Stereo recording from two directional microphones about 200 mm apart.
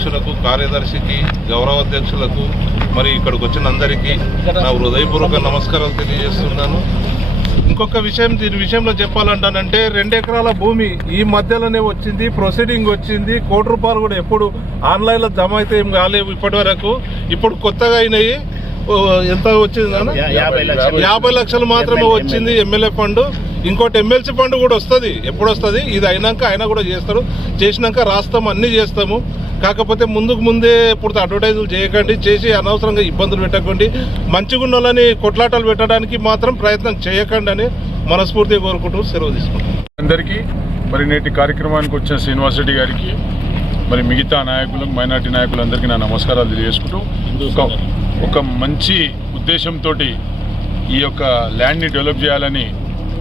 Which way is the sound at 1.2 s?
5° right (ahead or behind).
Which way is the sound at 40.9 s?
5° right (ahead or behind).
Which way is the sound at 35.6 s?
Centre (ahead or behind).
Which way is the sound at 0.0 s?
5° right (ahead or behind).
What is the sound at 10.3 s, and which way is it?
Speech, 10° right (ahead or behind).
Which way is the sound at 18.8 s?
5° right (ahead or behind).